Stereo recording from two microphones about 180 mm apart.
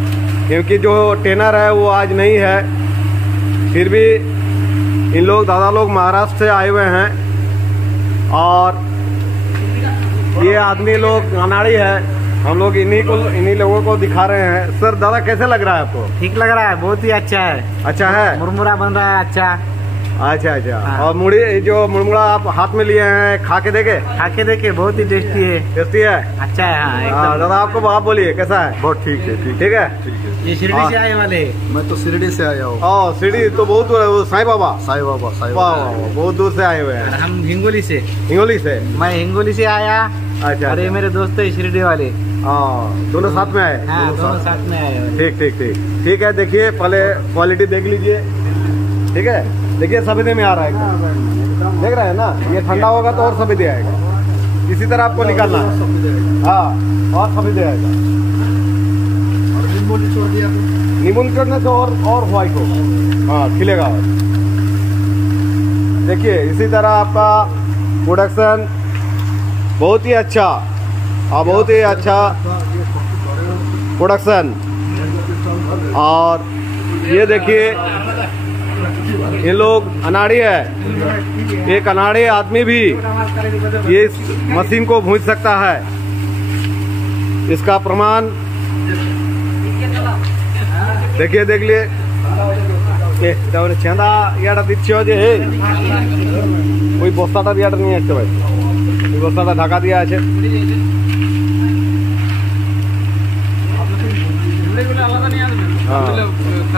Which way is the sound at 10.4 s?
10° left (ahead or behind).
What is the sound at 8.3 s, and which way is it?
Speech, 5° left (ahead or behind).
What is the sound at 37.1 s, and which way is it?
Speech, 70° right (ahead or behind).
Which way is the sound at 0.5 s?
5° left (ahead or behind).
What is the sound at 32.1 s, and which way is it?
Speech, 20° left (ahead or behind).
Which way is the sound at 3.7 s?
5° left (ahead or behind).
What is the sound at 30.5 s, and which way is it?
Speech, 70° right (ahead or behind).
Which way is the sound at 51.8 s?
20° left (ahead or behind).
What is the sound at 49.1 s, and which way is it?
Speech, 15° left (ahead or behind).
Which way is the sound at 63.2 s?
10° left (ahead or behind).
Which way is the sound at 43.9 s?
35° right (ahead or behind).